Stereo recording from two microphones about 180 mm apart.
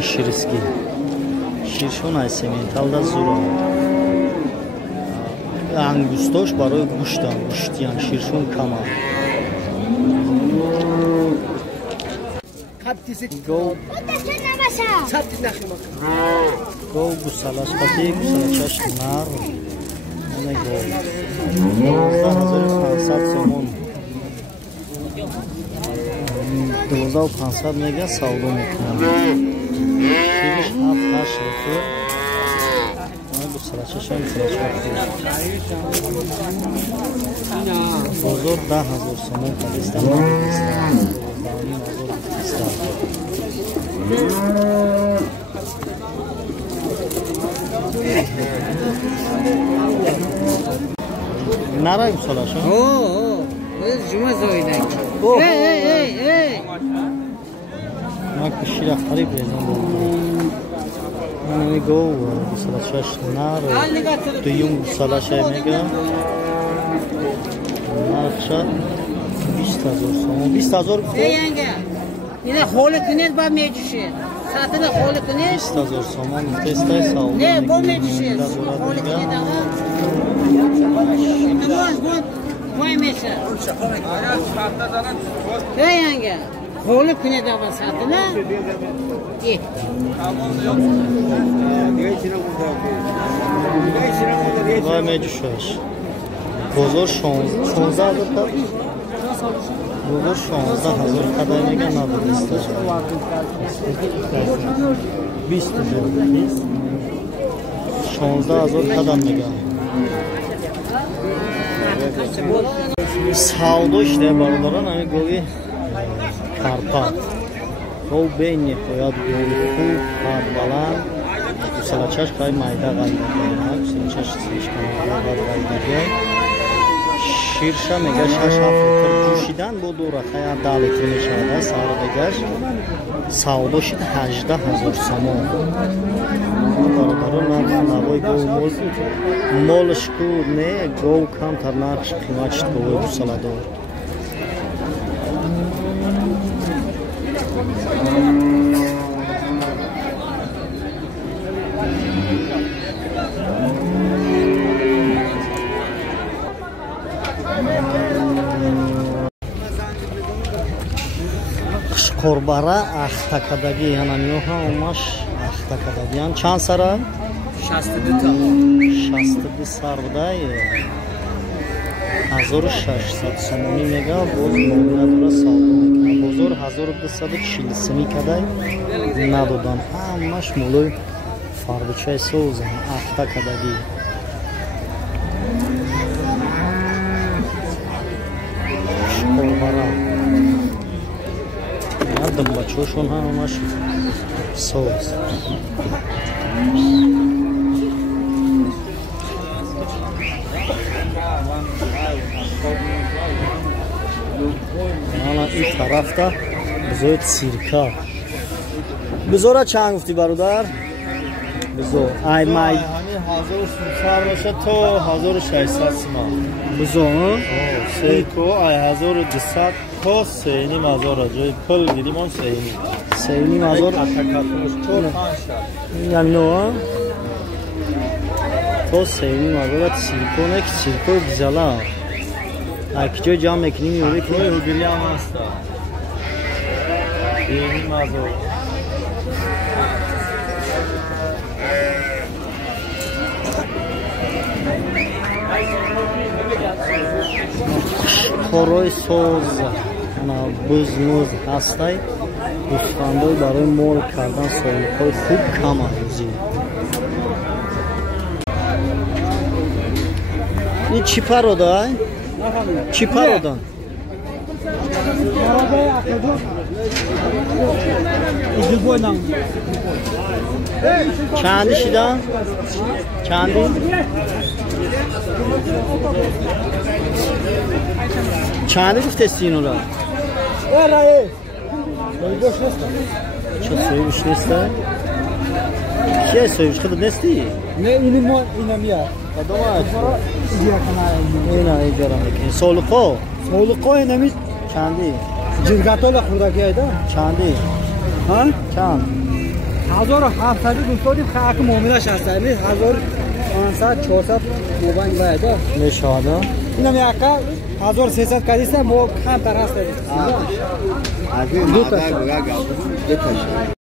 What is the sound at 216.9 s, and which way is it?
Speech, 5° left (ahead or behind).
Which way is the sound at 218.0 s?
55° left (ahead or behind).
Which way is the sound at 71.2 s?
70° left (ahead or behind).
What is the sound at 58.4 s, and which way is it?
Speech, 10° left (ahead or behind).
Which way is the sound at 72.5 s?
50° left (ahead or behind).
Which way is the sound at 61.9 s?
10° left (ahead or behind).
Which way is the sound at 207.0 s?
15° left (ahead or behind).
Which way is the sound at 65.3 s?
10° left (ahead or behind).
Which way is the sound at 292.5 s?
5° left (ahead or behind).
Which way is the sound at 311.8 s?
50° left (ahead or behind).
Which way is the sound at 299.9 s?
50° left (ahead or behind).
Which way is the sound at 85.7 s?
60° left (ahead or behind).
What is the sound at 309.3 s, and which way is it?
Speech, 55° left (ahead or behind).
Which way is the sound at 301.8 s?
65° left (ahead or behind).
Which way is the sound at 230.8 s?
10° left (ahead or behind).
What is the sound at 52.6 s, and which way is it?
Speech, 65° left (ahead or behind).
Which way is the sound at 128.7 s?
60° right (ahead or behind).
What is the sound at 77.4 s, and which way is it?
Speech, 60° left (ahead or behind).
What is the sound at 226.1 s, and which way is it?
Speech, 10° left (ahead or behind).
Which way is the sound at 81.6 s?
70° left (ahead or behind).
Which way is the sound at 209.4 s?
15° left (ahead or behind).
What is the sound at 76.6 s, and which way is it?
Speech, 5° left (ahead or behind).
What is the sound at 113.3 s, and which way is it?
Speech, centre (ahead or behind).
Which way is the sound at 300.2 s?
30° left (ahead or behind).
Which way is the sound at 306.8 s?
40° left (ahead or behind).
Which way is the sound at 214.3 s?
45° left (ahead or behind).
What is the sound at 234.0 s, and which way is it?
Speech, 65° left (ahead or behind).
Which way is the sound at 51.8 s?
10° left (ahead or behind).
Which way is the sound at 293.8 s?
50° left (ahead or behind).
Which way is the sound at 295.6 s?
55° left (ahead or behind).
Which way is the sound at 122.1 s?
5° left (ahead or behind).